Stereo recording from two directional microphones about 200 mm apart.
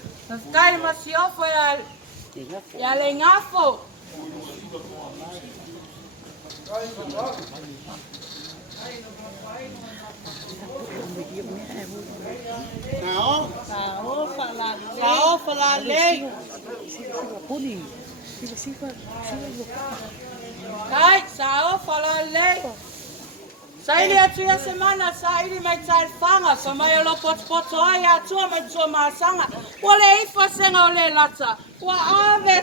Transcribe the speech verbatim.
Nostalgia fue al y al engafo. Sao? Sao falan? Sao falan lên? Đấy, sao falan lên? Sa ili atuia semana sa ili mai tsai fanga sa mai lo pot pot so ya tua mai tua masanga. Ole ifa senga ole latsa. Wa ave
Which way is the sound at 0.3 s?
20° right (ahead or behind).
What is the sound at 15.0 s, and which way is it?
A man's voice, 35° right (ahead or behind).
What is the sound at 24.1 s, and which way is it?
Speech, 25° right (ahead or behind).